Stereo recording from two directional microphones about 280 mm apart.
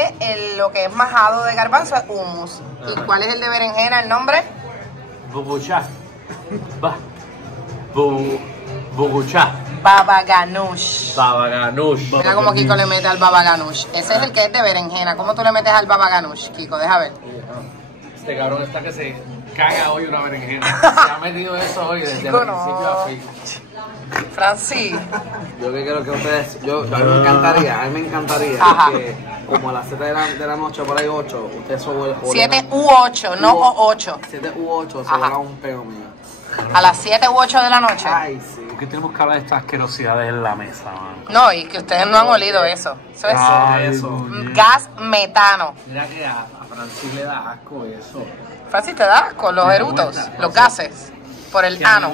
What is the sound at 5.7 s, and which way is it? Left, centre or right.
A man's voice, centre.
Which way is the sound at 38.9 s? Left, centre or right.
Left.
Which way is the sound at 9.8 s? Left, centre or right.
Centre.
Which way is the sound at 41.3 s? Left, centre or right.
Centre.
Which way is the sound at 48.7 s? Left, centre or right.
Centre.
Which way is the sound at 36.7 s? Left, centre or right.
Centre.